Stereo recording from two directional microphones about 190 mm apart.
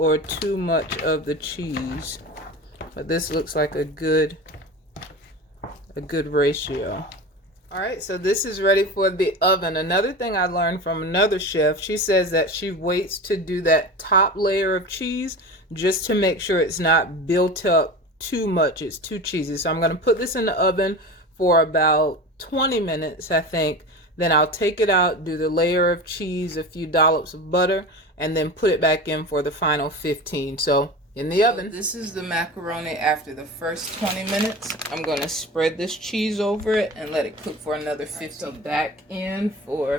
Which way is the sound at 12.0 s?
50° left (ahead or behind).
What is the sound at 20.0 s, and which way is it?
Speech, 50° left (ahead or behind).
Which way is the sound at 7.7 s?
70° left (ahead or behind).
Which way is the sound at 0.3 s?
55° left (ahead or behind).